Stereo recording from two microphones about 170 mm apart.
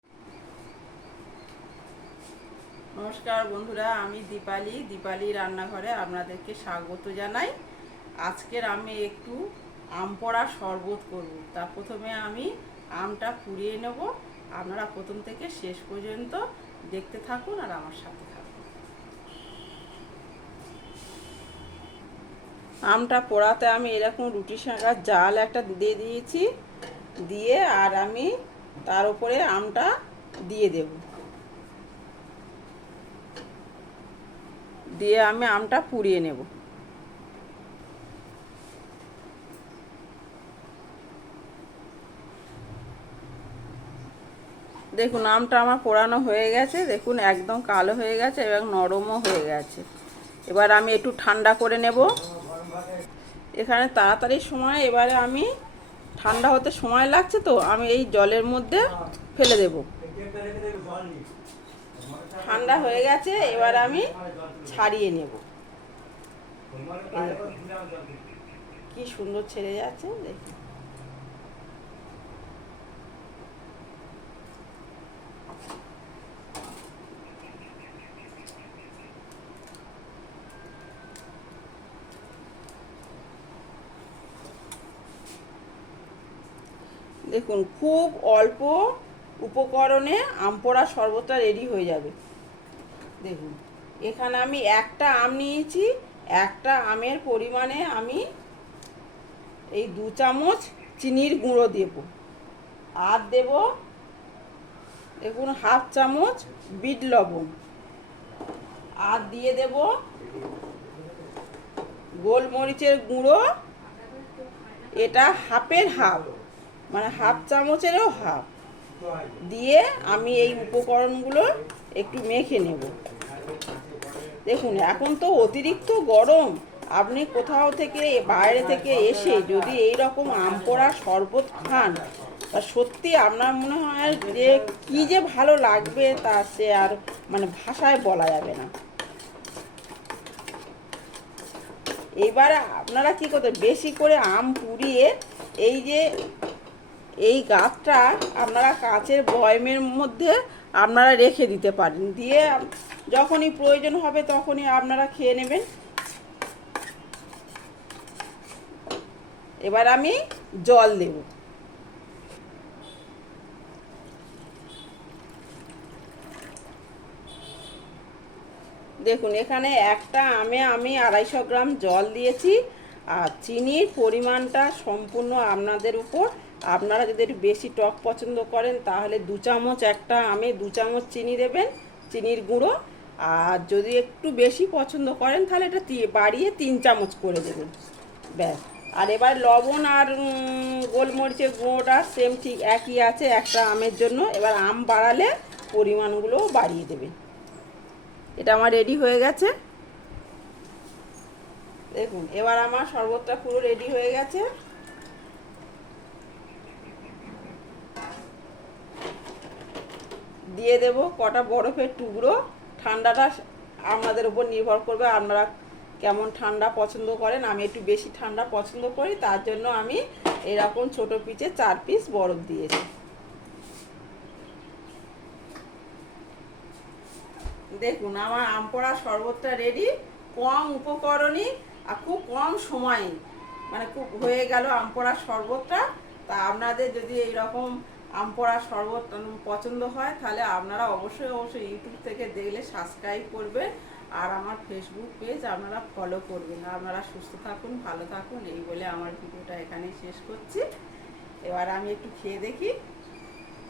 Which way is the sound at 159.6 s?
45° left (ahead or behind).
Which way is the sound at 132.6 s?
45° left (ahead or behind).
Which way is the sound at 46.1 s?
15° left (ahead or behind).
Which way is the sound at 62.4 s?
50° left (ahead or behind).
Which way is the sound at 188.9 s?
45° left (ahead or behind).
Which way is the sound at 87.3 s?
45° left (ahead or behind).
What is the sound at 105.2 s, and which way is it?
A woman's voice, 50° left (ahead or behind).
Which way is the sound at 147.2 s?
40° left (ahead or behind).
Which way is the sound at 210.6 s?
45° left (ahead or behind).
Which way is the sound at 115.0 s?
45° left (ahead or behind).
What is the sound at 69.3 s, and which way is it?
Speech, 45° left (ahead or behind).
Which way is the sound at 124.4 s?
45° left (ahead or behind).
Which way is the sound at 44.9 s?
10° left (ahead or behind).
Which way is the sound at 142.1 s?
45° left (ahead or behind).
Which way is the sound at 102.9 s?
45° left (ahead or behind).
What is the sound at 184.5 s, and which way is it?
Speech, 55° left (ahead or behind).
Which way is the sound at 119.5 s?
40° left (ahead or behind).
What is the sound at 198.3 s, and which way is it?
Speech, 30° left (ahead or behind).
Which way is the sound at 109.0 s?
50° left (ahead or behind).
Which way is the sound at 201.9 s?
50° left (ahead or behind).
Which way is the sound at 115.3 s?
40° left (ahead or behind).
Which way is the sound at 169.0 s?
40° left (ahead or behind).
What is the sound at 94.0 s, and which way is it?
A woman's voice, 50° left (ahead or behind).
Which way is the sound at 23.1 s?
35° left (ahead or behind).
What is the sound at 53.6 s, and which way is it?
A woman's voice, 15° left (ahead or behind).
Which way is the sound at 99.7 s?
45° left (ahead or behind).